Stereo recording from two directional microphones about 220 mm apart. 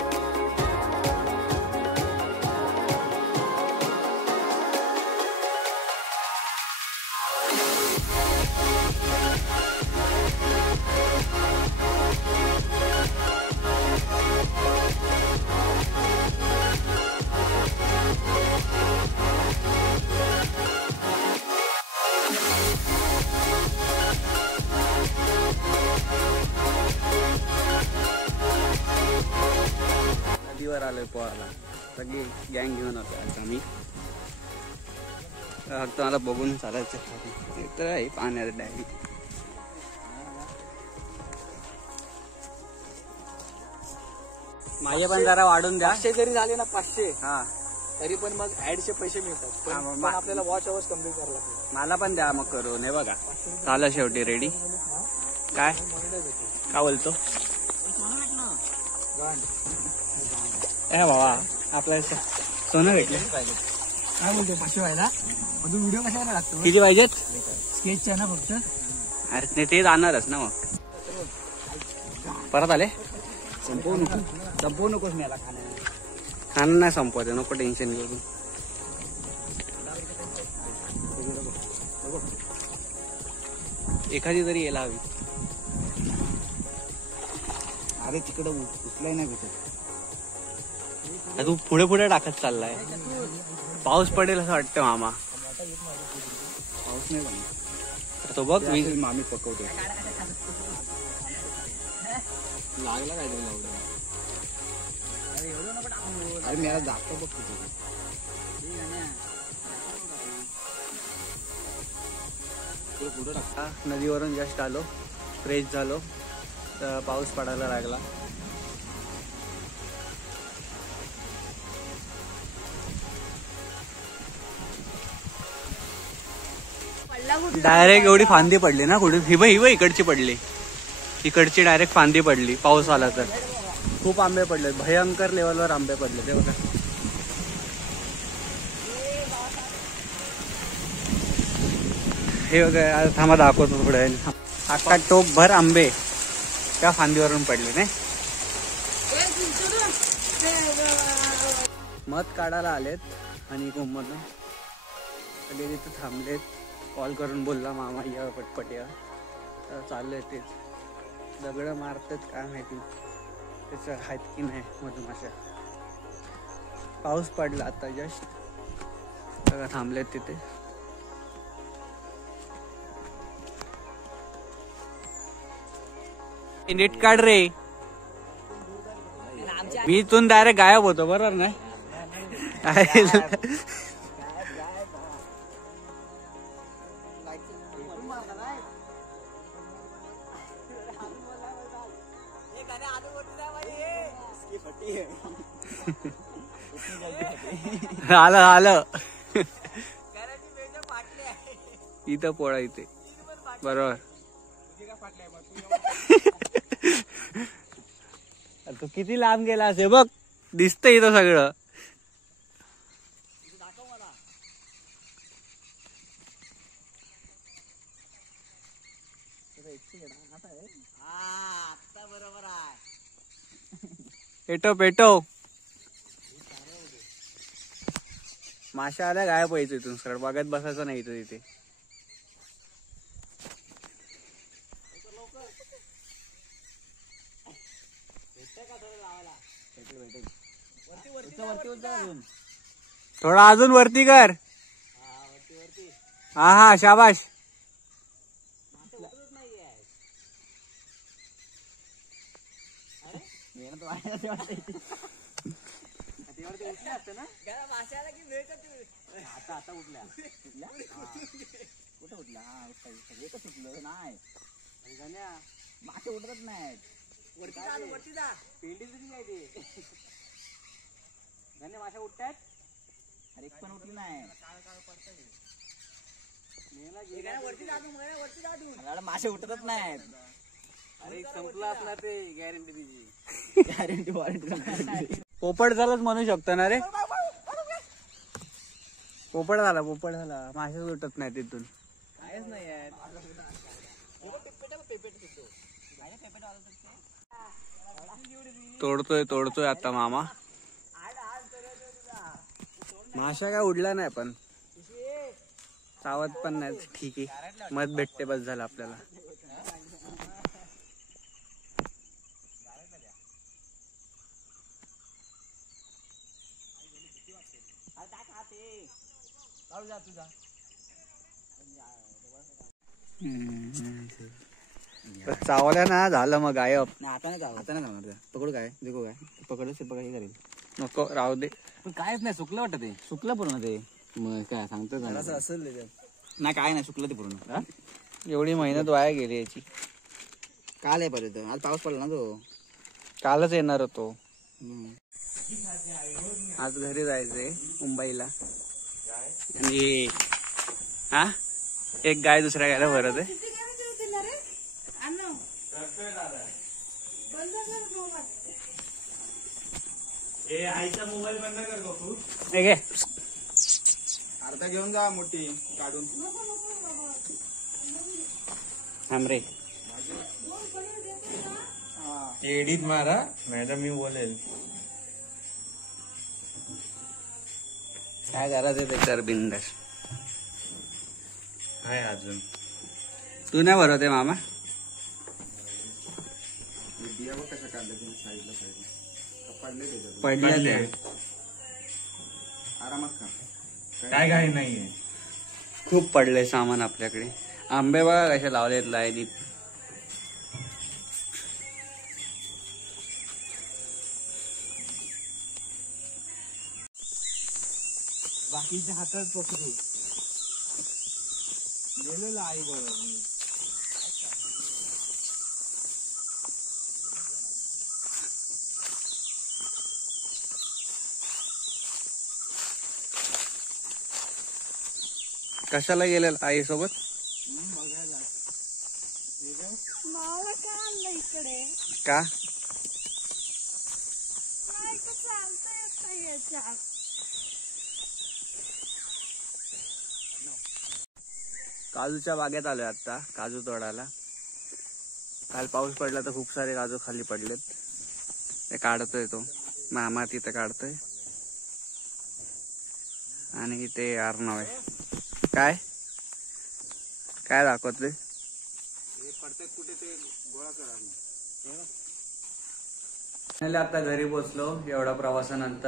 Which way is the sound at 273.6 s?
20° right (ahead or behind).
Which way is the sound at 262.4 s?
20° right (ahead or behind).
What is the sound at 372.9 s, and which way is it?
Speech, 55° left (ahead or behind).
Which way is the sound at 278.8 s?
20° right (ahead or behind).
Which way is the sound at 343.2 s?
Centre (ahead or behind).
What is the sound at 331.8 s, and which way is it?
Speech, 10° right (ahead or behind).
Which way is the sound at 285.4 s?
10° left (ahead or behind).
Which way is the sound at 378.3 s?
15° left (ahead or behind).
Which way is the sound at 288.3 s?
15° left (ahead or behind).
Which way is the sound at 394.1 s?
45° left (ahead or behind).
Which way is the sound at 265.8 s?
25° right (ahead or behind).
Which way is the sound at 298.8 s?
5° left (ahead or behind).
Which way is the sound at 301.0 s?
10° right (ahead or behind).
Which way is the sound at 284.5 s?
20° right (ahead or behind).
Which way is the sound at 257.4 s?
45° left (ahead or behind).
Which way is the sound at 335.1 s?
40° left (ahead or behind).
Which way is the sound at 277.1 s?
45° left (ahead or behind).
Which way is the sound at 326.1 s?
10° left (ahead or behind).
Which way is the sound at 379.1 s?
Centre (ahead or behind).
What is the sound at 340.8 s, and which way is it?
Speech, 40° right (ahead or behind).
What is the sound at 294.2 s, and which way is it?
Cricket, 25° left (ahead or behind).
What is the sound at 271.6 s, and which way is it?
Speech, 10° left (ahead or behind).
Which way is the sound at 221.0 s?
30° left (ahead or behind).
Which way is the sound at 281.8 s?
15° right (ahead or behind).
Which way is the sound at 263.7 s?
20° right (ahead or behind).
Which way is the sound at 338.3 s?
5° left (ahead or behind).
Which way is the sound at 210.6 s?
10° left (ahead or behind).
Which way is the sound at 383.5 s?
15° left (ahead or behind).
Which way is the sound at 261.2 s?
50° left (ahead or behind).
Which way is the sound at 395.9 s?
45° left (ahead or behind).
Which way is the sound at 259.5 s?
15° left (ahead or behind).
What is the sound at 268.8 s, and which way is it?
Speech, 10° left (ahead or behind).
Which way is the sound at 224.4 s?
5° left (ahead or behind).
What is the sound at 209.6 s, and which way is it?
Speech, 20° left (ahead or behind).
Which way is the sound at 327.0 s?
30° left (ahead or behind).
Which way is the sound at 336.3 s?
30° right (ahead or behind).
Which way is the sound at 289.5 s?
10° left (ahead or behind).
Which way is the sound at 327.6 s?
40° right (ahead or behind).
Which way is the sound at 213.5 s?
25° left (ahead or behind).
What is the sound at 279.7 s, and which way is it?
Speech, 20° right (ahead or behind).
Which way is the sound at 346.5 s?
15° left (ahead or behind).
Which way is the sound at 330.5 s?
5° left (ahead or behind).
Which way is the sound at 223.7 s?
10° right (ahead or behind).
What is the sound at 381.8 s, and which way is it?
Speech, 50° left (ahead or behind).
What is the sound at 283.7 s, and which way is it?
Speech, 35° right (ahead or behind).